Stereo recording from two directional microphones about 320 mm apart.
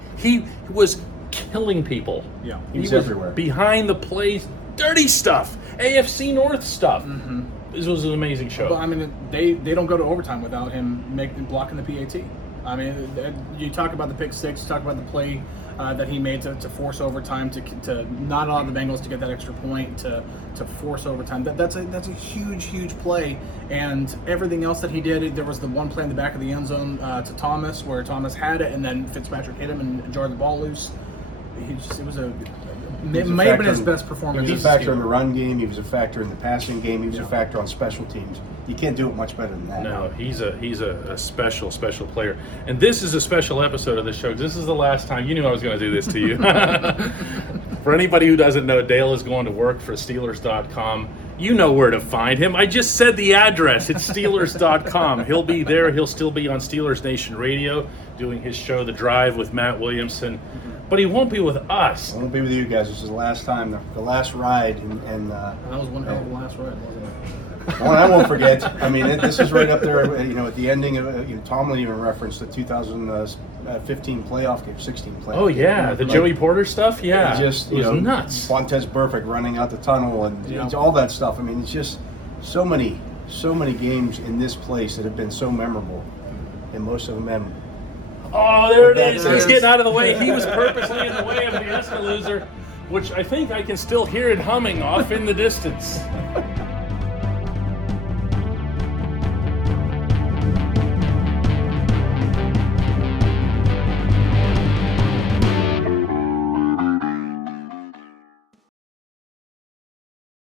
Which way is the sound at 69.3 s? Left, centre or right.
Centre.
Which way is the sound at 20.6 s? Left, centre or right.
Centre.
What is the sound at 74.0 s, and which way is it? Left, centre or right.
A man's voice, centre.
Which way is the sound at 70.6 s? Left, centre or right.
Centre.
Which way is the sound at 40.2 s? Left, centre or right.
Centre.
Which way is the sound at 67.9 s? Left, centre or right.
Centre.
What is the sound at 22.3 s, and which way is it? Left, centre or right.
Speech, centre.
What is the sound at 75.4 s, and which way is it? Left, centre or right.
Speech, centre.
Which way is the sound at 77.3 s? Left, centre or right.
Centre.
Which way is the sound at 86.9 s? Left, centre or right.
Centre.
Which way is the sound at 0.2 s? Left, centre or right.
Centre.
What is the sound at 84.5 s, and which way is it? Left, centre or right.
A man's voice, centre.